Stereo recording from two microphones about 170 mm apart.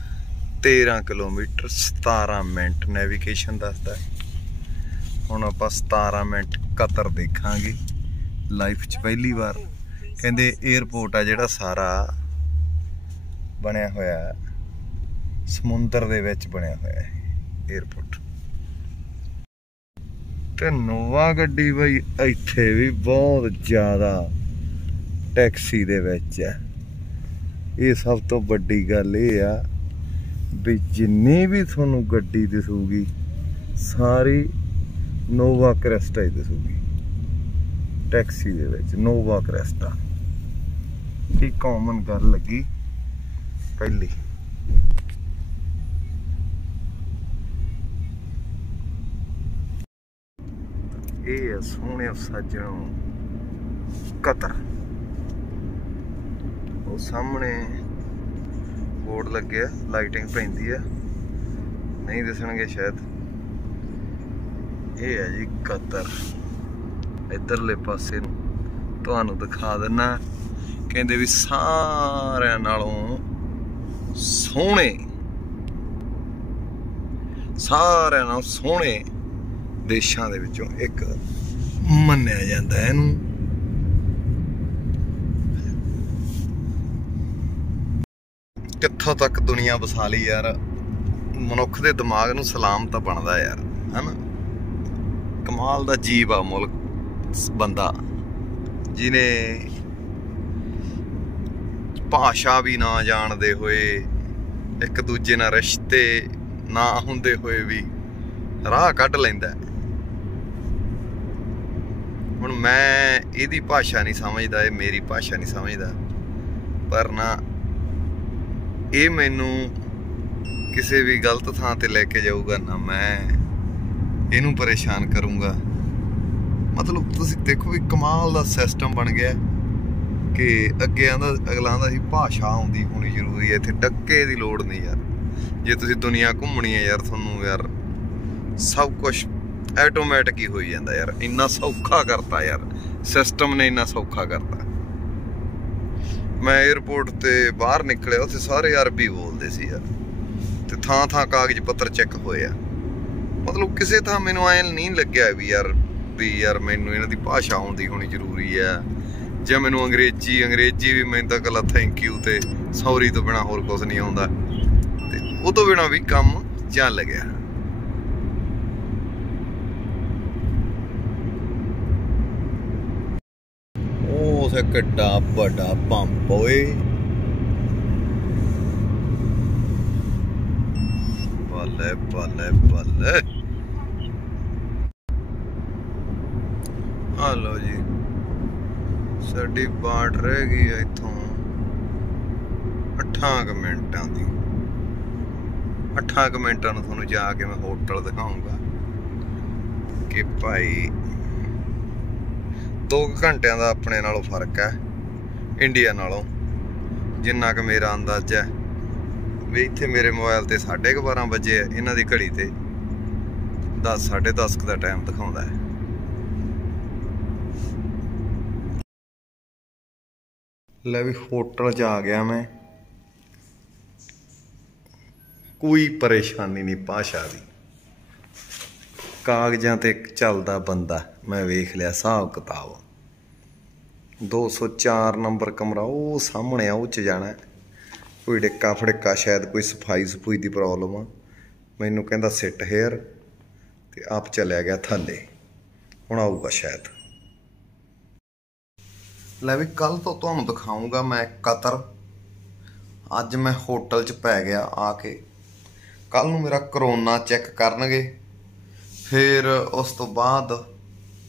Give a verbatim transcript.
तेरह किलोमीटर सतारह minute navigation दसदा है। हुण आपां सतारह मिनट कतर देखांगे लाइफ च पहली बार। कहंदे एयरपोर्ट आ जिहड़ा सारा बनिया होया समुंदर दे विच बनिया होया है एयरपोर्ट। ते नोवा गड्डी बई इत्थे भी बहुत ज़्यादा टैक्सी दे विच है। ये सब तो वड्डी गल ये आ भी जिन्नी भी थोनू गड्डी दिसूगी सारी नोवा क्रेस्टा ही दिसूगी टैक्सी दे विच। नोवा क्रेस्टा की कॉमन गल लगी पहली। ये सोहणे सज्जणों कतर वो सामने बोर्ड लगे लाइटिंग पैंदी है नहीं दिसणगे शायद। ये है जी कतर। इधरले पासे तुहानू दिखा दिना। कहंदे भी सारिਆਂ नालों सोहणे सारिਆਂ नालों सोहणे देशां दे विचों एक मन्निया जांदा है इहनूं। कित्थों तक दुनिया बसा ली यार। मनुख के दिमाग नूं सलाम तो बनता यार है ना। कमाल दा जीव आ मुल्क बंदा जिन्हें भाषा भी ना जानते हुए एक दूजे नाल रिश्ते ना हुंदे हुए भी राह कढ लैंदा। हुण मैं इहदी भाषा नहीं समझदा, ये मेरी भाषा नहीं समझदा, पर ना ये मैनू किसी भी गलत थां ते लेके जाऊगा ना मैं इनू परेशान करूँगा। मतलब तुसीं देखो भी कमाल दा सिस्टम बन गया कि अगे आंदा अगला आंदा सी भाषा आउंदी होनी जरूरी है। इत्थे डक्के दी लोड़ नहीं यार। जे तुसीं दुनिया घूमनी है यार तुहानू यार सब कुछ ऐटोमैटिक ही हो जाता यार। इन्ना सौखा करता यार सिस्टम ने, इन्ना सौखा करता। मैं एयरपोर्ट ते बाहर निकलिया उत्थे सारे अरबी बोलते सी यार ते थां थां कागज पत्र चैक होया। मतलब किसी थां मैनू ऐ नहीं लग्या भी यार भी यार मैनू इन्हां दी भाषा आउंदी होनी जरूरी है। जे मैनू अंग्रेजी अंग्रेजी भी मैं तां कला थैंक यू ते सॉरी तो बिना होर कुछ नहीं आउंदा ते उह तो बिना भी काम चल गया। किड्डा बड़ा पंप होए बल्ले बल्ले बल्ले। हेलो जी साडी बाट रह गई है इथों अठां क मिनटां दी। अठां क मिनटां नूं तुहानूं जाके मैं होटल दिखाऊंगा कि भाई दो घंटिया का अपने नालों फर्क है इंडिया नालों। जिन्ना क मेरा अंदाजा है भी इत्थे मेरे मोबाइल ते साढ़े क बारह बजे है, इन्हां दी घड़ी ते दस साढ़े दस का टाइम दिखाउंदा है। लै भी होटल च आ गया मैं। कोई परेशानी नहीं भाषा की। कागजां ते चलदा बंदा मैं वेख लिया हिसाब किताब। दो सौ चार नंबर कमरा वो सामने आ उच जाना है। कोई डिक्का फड़िक्का शायद कोई सफाई सफूई की प्रॉब्लम आ। मैनू कहंदा सिट हेयर ते आप चलिया गया थल्ले। हुण आऊगा शायद। लै भी कल तो तुहानूं दिखाऊंगा मैं कतर। अज मैं होटल च पै गया आके। कल नूं मेरा करोना चैक करनगे फिर उस तो बाद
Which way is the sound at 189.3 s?
20° right (ahead or behind).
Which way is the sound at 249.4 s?
10° right (ahead or behind).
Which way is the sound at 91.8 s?
5° right (ahead or behind).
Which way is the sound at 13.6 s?
15° left (ahead or behind).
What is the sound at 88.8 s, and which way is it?
Speech, 5° right (ahead or behind).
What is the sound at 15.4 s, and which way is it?
Speech, 15° left (ahead or behind).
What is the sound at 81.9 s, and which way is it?
Speech, 5° right (ahead or behind).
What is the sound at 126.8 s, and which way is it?
Speech, centre (ahead or behind).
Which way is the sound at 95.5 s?
15° right (ahead or behind).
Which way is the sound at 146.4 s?
5° right (ahead or behind).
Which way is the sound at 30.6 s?
15° left (ahead or behind).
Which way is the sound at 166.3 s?
5° right (ahead or behind).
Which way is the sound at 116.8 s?
5° right (ahead or behind).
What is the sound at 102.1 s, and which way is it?
Speech, 5° right (ahead or behind).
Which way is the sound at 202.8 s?
5° right (ahead or behind).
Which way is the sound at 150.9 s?
5° right (ahead or behind).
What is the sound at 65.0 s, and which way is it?
Speech, 10° right (ahead or behind).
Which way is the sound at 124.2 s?
Centre (ahead or behind).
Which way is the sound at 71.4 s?
10° right (ahead or behind).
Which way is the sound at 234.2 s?
15° right (ahead or behind).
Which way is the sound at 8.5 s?
15° left (ahead or behind).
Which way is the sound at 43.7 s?
Centre (ahead or behind).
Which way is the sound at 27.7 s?
20° left (ahead or behind).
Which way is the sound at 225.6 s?
5° right (ahead or behind).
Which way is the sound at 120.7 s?
10° right (ahead or behind).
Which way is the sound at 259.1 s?
5° right (ahead or behind).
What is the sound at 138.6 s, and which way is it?
Speech, centre (ahead or behind).